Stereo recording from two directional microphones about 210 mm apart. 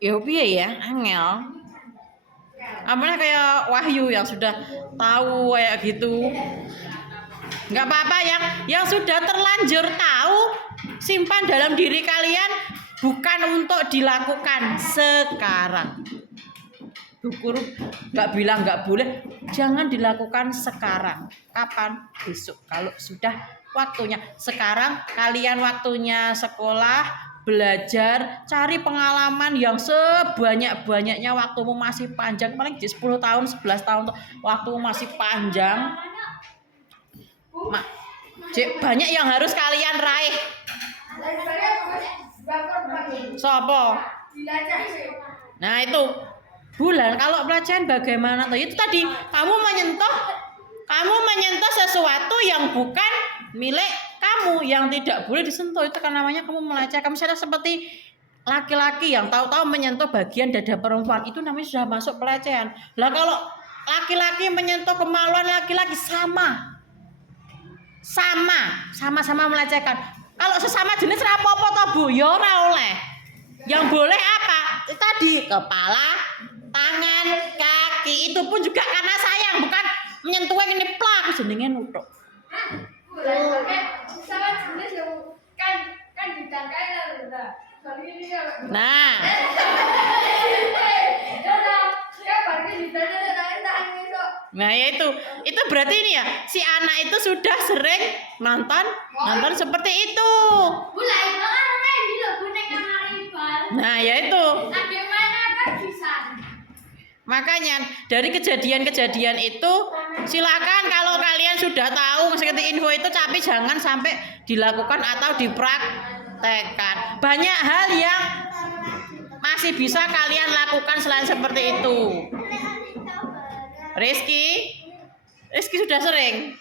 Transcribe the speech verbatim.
Ya piye ya, angel. Apalagi kayak Wahyu yang sudah tahu kayak gitu. Nggak apa-apa, yang yang sudah terlanjur tahu, simpan dalam diri kalian, bukan untuk dilakukan sekarang. Syukur nggak bilang nggak boleh, jangan dilakukan sekarang. Kapan? Besok kalau sudah waktunya. Sekarang kalian waktunya sekolah, belajar, cari pengalaman yang sebanyak-banyaknya. Waktumu masih panjang, paling di sepuluh tahun, sebelas tahun, waktumu masih panjang. Ma, cik, banyak yang harus kalian raih. Sopo? Nah itu bulan, kalau pelajaran bagaimana tuh? Itu tadi kamu menyentuh, kamu menyentuh sesuatu yang bukan milik kamu, yang tidak boleh disentuh. Itu kan namanya kamu melecehkan. Misalnya seperti laki-laki yang tahu-tahu menyentuh bagian dada perempuan, itu namanya sudah masuk pelecehan. Lah kalau laki-laki menyentuh kemaluan laki-laki, sama sama sama-sama melecehkan. Kalau sesama jenis rapopo toh Bu, ya ora oleh. Yang boleh apa? Itu tadi kepala, tangan, kaki. Itu pun juga karena sayang, bukan menyentuh yang ini plak jenenge nutuk. Nah, nah ya itu, itu berarti ini ya, si anak itu sudah sering nonton, nonton seperti itu. Nah ya itu. Makanya dari kejadian-kejadian itu silakan kalau kalian sudah tahu seperti info itu, tapi jangan sampai dilakukan atau dipraktekkan. Banyak hal yang masih bisa kalian lakukan selain seperti itu. Rizky, Rizky sudah sering.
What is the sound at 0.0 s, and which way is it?
A woman's voice, 25° right (ahead or behind).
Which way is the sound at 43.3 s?
40° right (ahead or behind).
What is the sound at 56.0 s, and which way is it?
A woman's voice, 50° right (ahead or behind).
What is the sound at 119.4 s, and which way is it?
A woman's voice, 55° right (ahead or behind).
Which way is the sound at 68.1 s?
45° right (ahead or behind).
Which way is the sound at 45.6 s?
35° right (ahead or behind).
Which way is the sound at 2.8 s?
40° right (ahead or behind).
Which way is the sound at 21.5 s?
45° right (ahead or behind).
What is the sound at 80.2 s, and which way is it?
Speech, 25° right (ahead or behind).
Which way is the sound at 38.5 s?
40° right (ahead or behind).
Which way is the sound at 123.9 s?
50° right (ahead or behind).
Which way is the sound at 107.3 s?
40° right (ahead or behind).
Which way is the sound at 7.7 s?
40° right (ahead or behind).